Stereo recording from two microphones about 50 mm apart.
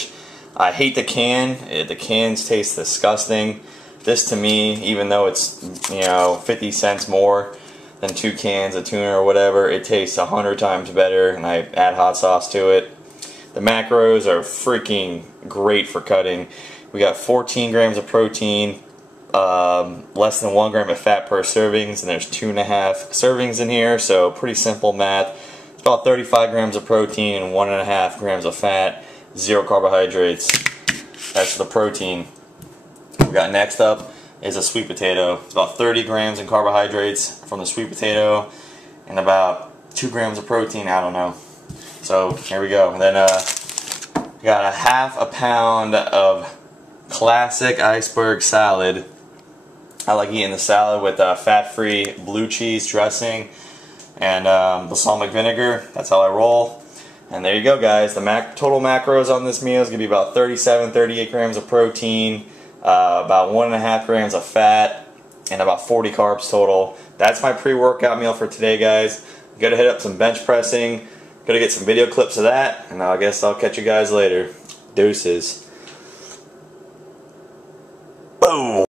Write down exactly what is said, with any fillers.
I hate the can. It, the cans taste disgusting. This to me, even though it's, you know, fifty cents more than two cans of tuna or whatever, it tastes a hundred times better, and I add hot sauce to it. The macros are freaking great for cutting. We got fourteen grams of protein, um, less than one gram of fat per servings, and there's two and a half servings in here, so pretty simple math. It's about thirty-five grams of protein and one and a half grams of fat, zero carbohydrates. That's the protein. We got next up is a sweet potato. It's about thirty grams in carbohydrates from the sweet potato and about two grams of protein, I don't know. So here we go. And then uh, we got a half a pound of classic iceberg salad. I like eating the salad with uh, fat-free blue cheese dressing and um, balsamic vinegar. That's how I roll. And there you go, guys. The mac total macros on this meal is going to be about thirty-seven, thirty-eight grams of protein, uh, about one and a half grams of fat, and about forty carbs total. That's my pre-workout meal for today, guys. I'm going to hit up some bench pressing. Gonna get some video clips of that, and I guess I'll catch you guys later. Deuces. Boom.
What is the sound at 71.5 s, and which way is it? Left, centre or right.
Speech, right.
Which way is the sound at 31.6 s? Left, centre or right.
Centre.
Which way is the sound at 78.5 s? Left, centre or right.
Right.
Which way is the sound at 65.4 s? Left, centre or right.
Right.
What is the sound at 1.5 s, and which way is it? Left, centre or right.
Speech, centre.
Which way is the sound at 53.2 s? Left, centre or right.
Centre.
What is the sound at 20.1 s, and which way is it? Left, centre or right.
Speech, centre.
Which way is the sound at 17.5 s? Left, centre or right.
Centre.